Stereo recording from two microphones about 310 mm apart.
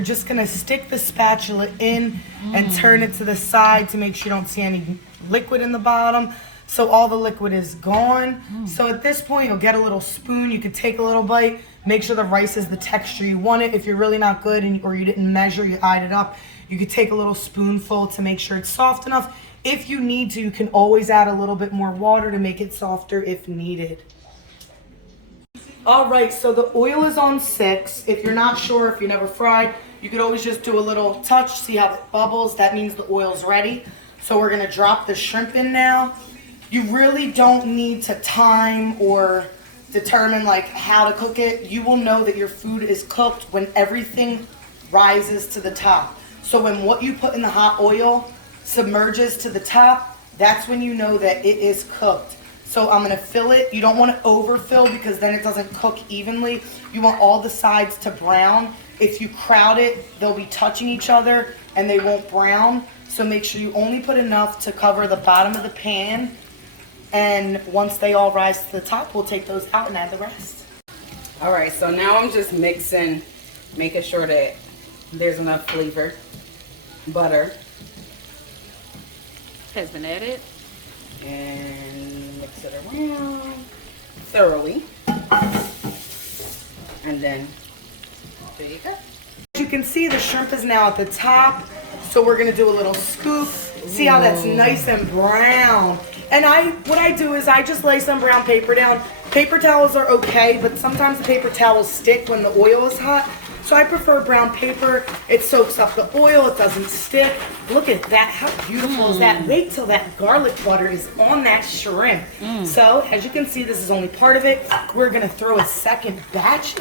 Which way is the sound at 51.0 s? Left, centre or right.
Left.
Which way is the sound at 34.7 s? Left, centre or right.
Left.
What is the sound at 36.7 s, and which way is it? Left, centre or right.
A woman's voice, left.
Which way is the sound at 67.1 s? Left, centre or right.
Left.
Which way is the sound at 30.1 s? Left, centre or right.
Left.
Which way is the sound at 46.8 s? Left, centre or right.
Left.